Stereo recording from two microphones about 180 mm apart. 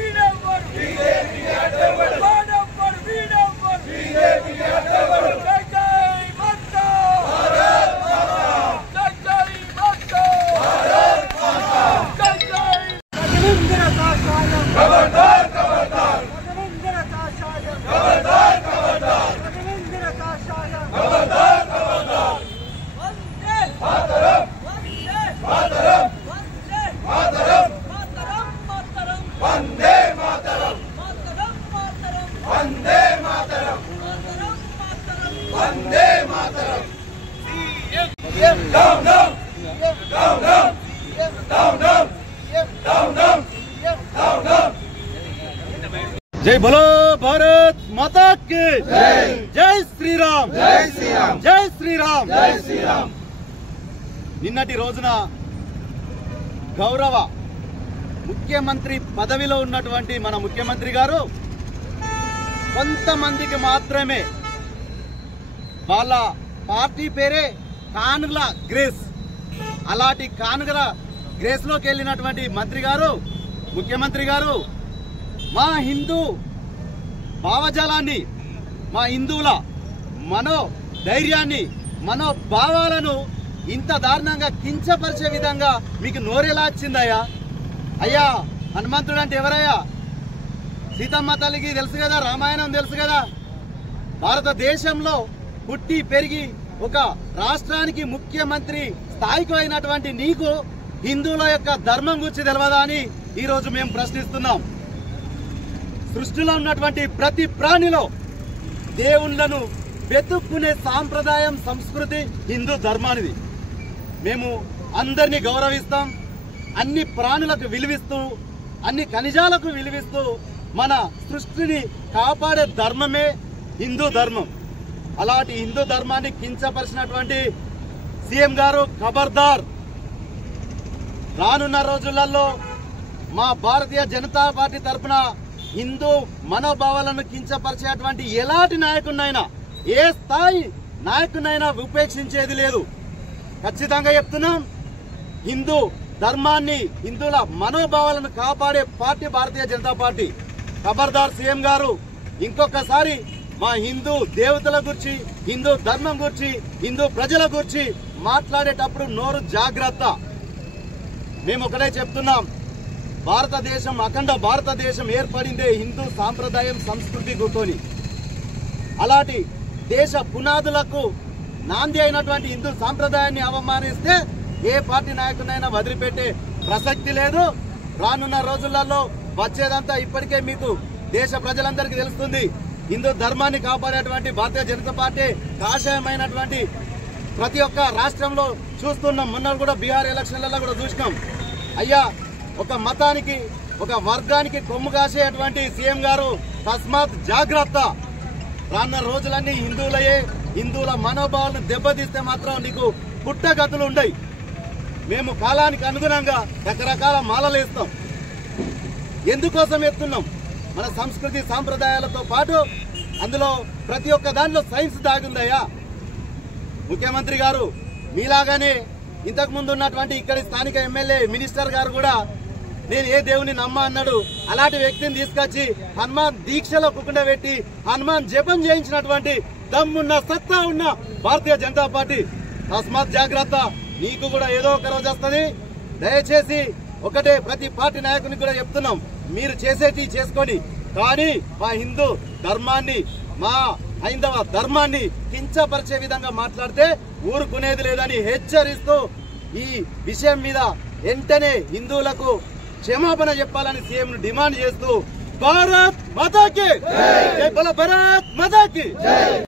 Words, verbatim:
Down, down, down, down, down, down, down, down, down, down. जय बोलो भारत माता के जय, जय श्री राम, जय श्री राम, जय श्री राम, जय श्री राम. నిన్నటి రోజున గౌరవ ముఖ్యమంత్రి పదవిలో ఉన్నటువంటి మన ముఖ్యమంత్రి గారు కొంతమందికి మాత్రమే వాళ్ళ పార్టీ పేరే కానుగల గ్రేస్, అలాంటి కానుగల గ్రేస్ లోకి వెళ్ళినటువంటి మంత్రి గారు ముఖ్యమంత్రి గారు మా హిందూ భావజాలాన్ని, మా హిందువుల మనో ధైర్యాన్ని, మనో భావాలను ఇంత దారుణంగా కించపరిచే విధంగా మీకు నోరెలా వచ్చిందయ్యా? అయ్యా హనుమంతుడు అంటే ఎవరయ్యా? సీతమ్మ తల్లికి తెలుసు కదా, రామాయణం తెలుసు కదా. భారతదేశంలో పుట్టి పెరిగి ఒక రాష్ట్రానికి ముఖ్యమంత్రి స్థాయికి అయినటువంటి నీకు హిందువుల యొక్క ధర్మం గురించి తెలియదా అని ఈరోజు మేము ప్రశ్నిస్తున్నాం. సృష్టిలో ఉన్నటువంటి ప్రతి ప్రాణిలో దేవుళ్లను వెతుక్కునే సాంప్రదాయం, సంస్కృతి హిందూ ధర్మానిది. మేము అందరినీ గౌరవిస్తాం, అన్ని ప్రాణులకు విలువిస్తూ, అన్ని ఖనిజాలకు విలువిస్తూ మన సృష్టిని కాపాడే ధర్మమే హిందూ ధర్మం. అలాంటి హిందూ ధర్మాన్ని కించపరిచినటువంటి సీఎం గారు ఖబర్దార్. రానున్న రోజులలో మా భారతీయ జనతా పార్టీ తరఫున హిందూ మనోభావాలను కించపరిచేటువంటి ఎలాంటి నాయకుడినైనా, ఏ స్థాయి నాయకుడినైనా ఉపేక్షించేది లేదు. ఖచ్చితంగా చెప్తున్నాం, హిందూ ధర్మాన్ని, హిందువుల మనోభావాలను కాపాడే పార్టీ భారతీయ జనతా పార్టీ. ఖబర్దార్ సీఎం గారు, ఇంకొకసారి మా హిందూ దేవతల గురించి, హిందూ ధర్మం గురించి, హిందూ ప్రజల గురించి మాట్లాడేటప్పుడు నోరు జాగ్రత్త. మేము ఒకటే చెప్తున్నాం, భారతదేశం, అఖండ భారతదేశం ఏర్పడిందే హిందూ సాంప్రదాయం, సంస్కృతి గుర్తోని. అలాంటి దేశ పునాదులకు నాంది అయినటువంటి హిందూ సాంప్రదాయాన్ని అవమానిస్తే ఏ పార్టీ నాయకునైనా వదిలిపెట్టే ప్రసక్తి లేదు. రానున్న రోజులలో వచ్చేదంతా ఇప్పటికే మీకు దేశ ప్రజలందరికీ తెలుస్తుంది. హిందూ ధర్మాన్ని కాపాడేటువంటి భారతీయ జనతా పార్టీ కాషాయమైనటువంటి ప్రతి ఒక్క రాష్ట్రంలో చూస్తున్నాం. మొన్న కూడా బీహార్ ఎలక్షన్లలో కూడా చూసినాం. అయ్యా, ఒక మతానికి, ఒక వర్గానికి కొమ్ము కాసేటువంటి సీఎం గారు తస్మాత్ జాగ్రత్త. రానున్న రోజులన్నీ హిందువులయే, హిందువుల మనోభావాలను దెబ్బతీస్తే మాత్రం నీకు పుట్టగతులు ఉండయి. మేము కాలానికి అనుగుణంగా రకరకాల మాలలు వేస్తాం. ఎందుకోసం ఎత్తున్నాం? మన సంస్కృతి సాంప్రదాయాలతో పాటు అందులో ప్రతి ఒక్క దాంట్లో సైన్స్ దాగుందయ్యా. ముఖ్యమంత్రి గారు మీలాగానే ఇంతకు ముందు ఉన్నటువంటి ఇక్కడి స్థానిక ఎమ్మెల్యే, మినిస్టర్ గారు కూడా నేను ఏ దేవుని నమ్మ అన్నాడు. అలాంటి వ్యక్తిని తీసుకొచ్చి హనుమాన్ దీక్షలో కుకుండబెట్టి హనుమాన్ జపం చేయించినటువంటి దమ్మున్న, సత్తా ఉన్న భారతీయ జనతా పార్టీ. తస్మాత్ జాగ్రత్త, నీకు కూడా ఏదో ఒక రోజు వస్తుంది. దయచేసి ఒకటే ప్రతి పార్టీ నాయకునికి కూడా చెప్తున్నాం, మీరు చేసేటి చేసుకోండి, కానీ మా హిందూ ధర్మాన్ని, మా హైందవ ధర్మాన్ని కించపరిచే విధంగా మాట్లాడితే ఊరుకునేది లేదని హెచ్చరిస్తూ ఈ విషయం మీద వెంటనే హిందువులకు క్షమాపణ చెప్పాలని సీఎం డిమాండ్ చేస్తూ భారత్ మాతాకి జై, భారత్ మాతాకి జై.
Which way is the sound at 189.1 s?
35° right (ahead or behind).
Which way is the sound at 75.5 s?
5° right (ahead or behind).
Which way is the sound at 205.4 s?
35° right (ahead or behind).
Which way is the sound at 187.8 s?
30° right (ahead or behind).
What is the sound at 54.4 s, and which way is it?
Speech, 5° right (ahead or behind).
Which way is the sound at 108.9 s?
30° right (ahead or behind).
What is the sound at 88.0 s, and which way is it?
Speech, 5° right (ahead or behind).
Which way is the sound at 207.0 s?
35° right (ahead or behind).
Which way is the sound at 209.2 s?
35° right (ahead or behind).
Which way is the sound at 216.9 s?
35° right (ahead or behind).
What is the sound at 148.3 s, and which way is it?
Speech, 35° right (ahead or behind).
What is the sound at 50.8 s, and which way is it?
Battle cry, 90° right.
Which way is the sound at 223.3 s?
30° right (ahead or behind).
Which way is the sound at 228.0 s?
35° right (ahead or behind).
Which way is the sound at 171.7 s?
30° right (ahead or behind).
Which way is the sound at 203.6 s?
30° right (ahead or behind).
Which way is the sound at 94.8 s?
Centre (ahead or behind).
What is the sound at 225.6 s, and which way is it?
Speech, 35° right (ahead or behind).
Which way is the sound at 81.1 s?
Centre (ahead or behind).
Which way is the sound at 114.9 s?
Centre (ahead or behind).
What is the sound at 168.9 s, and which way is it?
A man's voice, 35° right (ahead or behind).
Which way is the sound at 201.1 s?
30° right (ahead or behind).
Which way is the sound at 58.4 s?
5° right (ahead or behind).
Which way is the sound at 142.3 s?
30° right (ahead or behind).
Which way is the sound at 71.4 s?
5° right (ahead or behind).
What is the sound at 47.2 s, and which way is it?
Speech, 5° right (ahead or behind).